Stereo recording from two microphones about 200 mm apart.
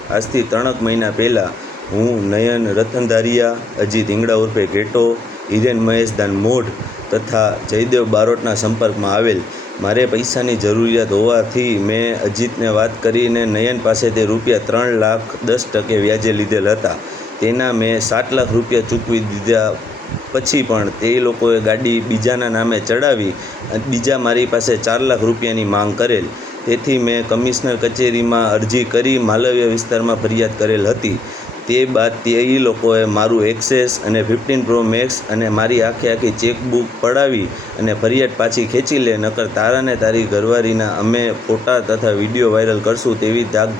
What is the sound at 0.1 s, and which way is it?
Speech, 15° right (ahead or behind).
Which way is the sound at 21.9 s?
20° right (ahead or behind).